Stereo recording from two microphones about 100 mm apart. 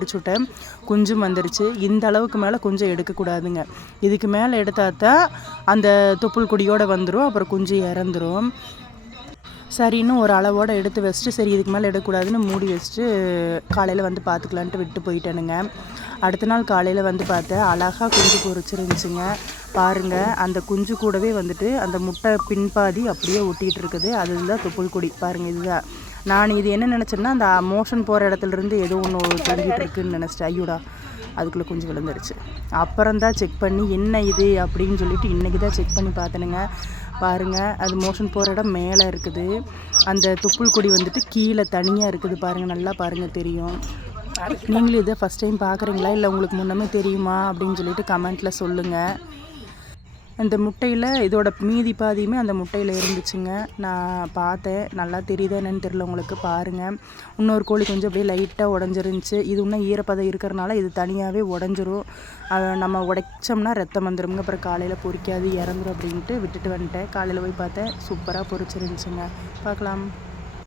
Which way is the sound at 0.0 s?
35° left (ahead or behind).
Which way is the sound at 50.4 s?
35° left (ahead or behind).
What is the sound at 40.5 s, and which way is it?
Speech, 40° left (ahead or behind).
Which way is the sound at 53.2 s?
35° left (ahead or behind).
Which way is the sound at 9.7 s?
55° left (ahead or behind).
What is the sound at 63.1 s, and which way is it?
Speech, 35° left (ahead or behind).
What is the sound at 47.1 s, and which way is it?
Speech, 45° left (ahead or behind).